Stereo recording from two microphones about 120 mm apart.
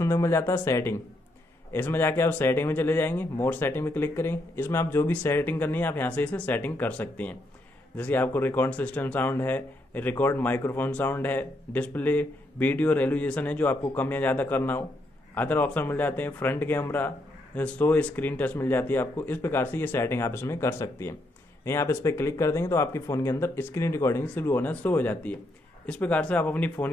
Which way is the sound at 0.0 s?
25° left (ahead or behind).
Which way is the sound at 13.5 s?
15° left (ahead or behind).